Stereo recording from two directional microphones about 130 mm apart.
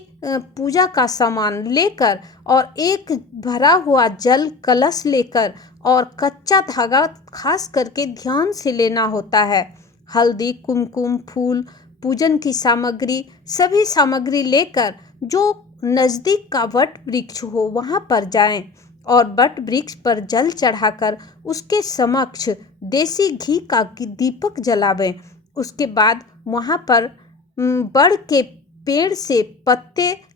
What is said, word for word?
पूजा का सामान लेकर और एक भरा हुआ जल कलश लेकर और कच्चा धागा खास करके ध्यान से लेना होता है। हल्दी, कुमकुम, फूल, पूजन की सामग्री, सभी सामग्री लेकर जो नज़दीक का वट वृक्ष हो वहाँ पर जाएं और वट वृक्ष पर जल चढ़ाकर उसके समक्ष देसी घी का दीपक जलावें। उसके बाद वहाँ पर बड़ के पेड़ से पत्ते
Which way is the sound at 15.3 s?
25° left (ahead or behind).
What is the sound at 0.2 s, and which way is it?
A woman's voice, 25° left (ahead or behind).